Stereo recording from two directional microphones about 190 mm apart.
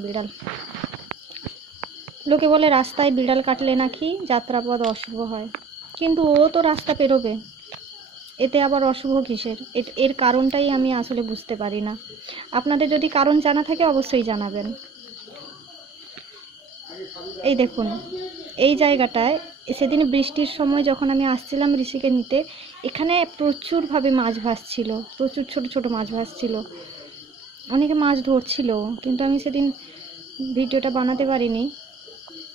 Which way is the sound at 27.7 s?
30° right (ahead or behind).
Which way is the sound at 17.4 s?
30° right (ahead or behind).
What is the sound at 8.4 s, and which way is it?
Speech, 30° right (ahead or behind).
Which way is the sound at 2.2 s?
30° right (ahead or behind).